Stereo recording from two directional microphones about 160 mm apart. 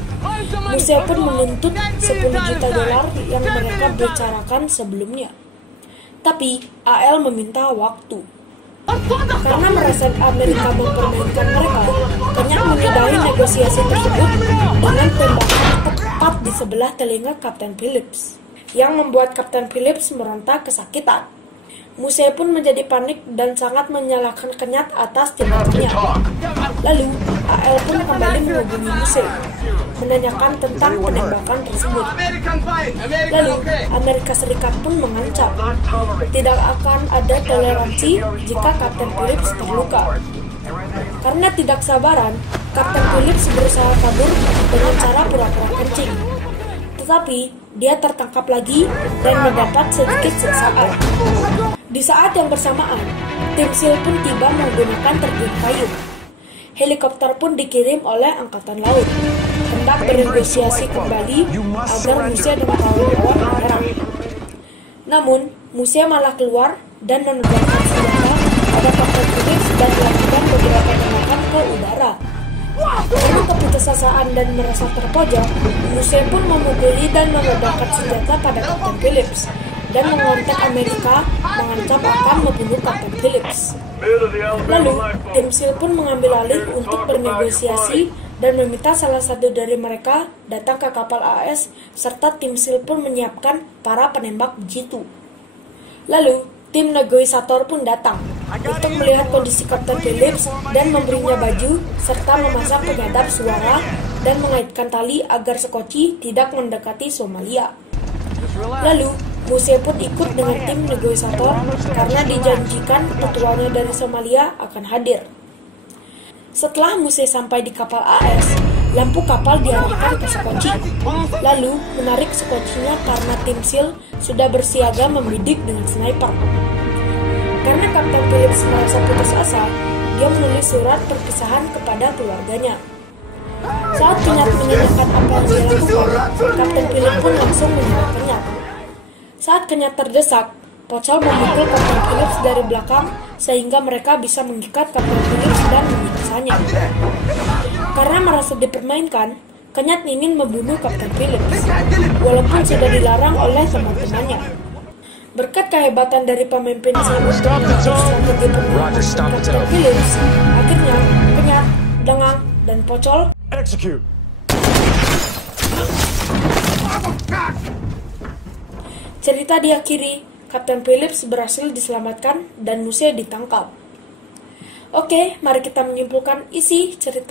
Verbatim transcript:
Museum pun menuntut sepuluh juta dolar yang mereka bicarakan sebelumnya. Tapi A L meminta waktu. Karena merasa Amerika mempermainkan mereka, Kenyak menyudahi negosiasi tersebut dengan tembakan tepat di sebelah telinga Kapten Phillips, yang membuat Kapten Phillips meronta kesakitan. Museum pun menjadi panik dan sangat menyalahkan Kenyak atas tindakannya. Lalu, A L pun kembali menghubungi Museum, menanyakan tentang penembakan tersebut. Lalu, Amerika Serikat pun mengancam tidak akan ada toleransi jika Kapten Phillips terluka. Karena tidak sabaran, Kapten Phillips berusaha kabur dengan cara pura-pura kencing. Tetapi, dia tertangkap lagi dan mendapat sedikit siksaan. Di saat yang bersamaan, tim SEAL pun tiba menggunakan terjun payung. Helikopter pun dikirim oleh Angkatan Laut, hendak bernegosiasi kembali agar Museum dan kawan-kawan menyerang. Namun, Museum malah keluar dan menembakkan senjata pada Kapten Phillips dan melakukan beberapa tembakan ke udara. Karena keputusasaan dan merasa terpojok, Museum pun memukuli dan meledakkan senjata pada Kapten Phillips dan mengontak Amerika mengancam akan membunuh Kapten Phillips. Lalu, tim SEAL pun mengambil alih untuk bernegosiasi dan meminta salah satu dari mereka datang ke kapal A S, serta tim SEAL pun menyiapkan para penembak jitu. Lalu, tim negosiator pun datang untuk melihat kondisi Kapten Phillips dan memberinya baju serta memasang penyadap suara dan mengaitkan tali agar Skocie tidak mendekati Somalia. Lalu, Museum pun ikut dengan tim negosiator karena dijanjikan ketuanya dari Somalia akan hadir. Setelah Museum sampai di kapal A S, lampu kapal diarahkan ke Skocie, lalu menarik Skocie-nya karena tim SEAL sudah bersiaga membidik dengan sniper. Karena Kapten Phillips merasa putus asa, dia menulis surat perpisahan kepada keluarganya. Saat Kenyak menanyakan apa yang dia lakukan, Kapten Phillips pun langsung menyerang Kenyak. Saat Kenyak terdesak, Pocal memukul Kapten Phillips dari belakang sehingga mereka bisa mengikat Kapten Phillips dan menyiksanya. Karena merasa dipermainkan, Kenyak ingin membunuh Kapten Phillips, walaupun sudah dilarang oleh teman-temannya. Berkat kehebatan dari pemimpin SEAL untuk strategi pemenangan Kapten Phillips, akhirnya Kenyak, Dengang, dan Pocal execute. Cerita diakhiri, Kapten Phillips berhasil diselamatkan dan Museum ditangkap. Oke, mari kita menyimpulkan isi cerita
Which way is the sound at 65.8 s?
50° left (ahead or behind).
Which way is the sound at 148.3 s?
45° left (ahead or behind).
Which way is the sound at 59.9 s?
Centre (ahead or behind).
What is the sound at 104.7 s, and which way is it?
A woman's voice, 50° left (ahead or behind).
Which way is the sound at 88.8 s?
45° left (ahead or behind).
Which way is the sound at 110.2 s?
Centre (ahead or behind).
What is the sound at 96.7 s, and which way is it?
A woman's voice, 50° left (ahead or behind).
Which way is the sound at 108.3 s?
Centre (ahead or behind).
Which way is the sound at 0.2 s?
Centre (ahead or behind).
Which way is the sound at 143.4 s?
45° left (ahead or behind).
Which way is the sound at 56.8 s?
50° left (ahead or behind).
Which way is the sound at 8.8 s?
Centre (ahead or behind).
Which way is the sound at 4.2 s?
45° left (ahead or behind).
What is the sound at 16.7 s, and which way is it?
A woman's voice, 45° left (ahead or behind).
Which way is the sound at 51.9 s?
50° left (ahead or behind).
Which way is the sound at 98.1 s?
Centre (ahead or behind).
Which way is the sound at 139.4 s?
45° left (ahead or behind).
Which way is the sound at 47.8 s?
50° left (ahead or behind).